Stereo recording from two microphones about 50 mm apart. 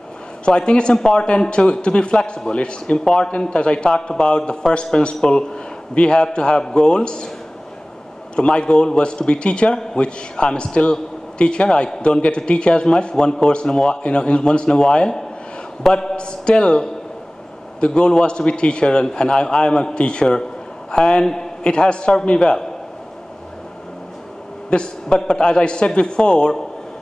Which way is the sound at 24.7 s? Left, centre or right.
Centre.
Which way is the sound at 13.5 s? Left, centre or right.
Centre.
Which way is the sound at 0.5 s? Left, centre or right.
Centre.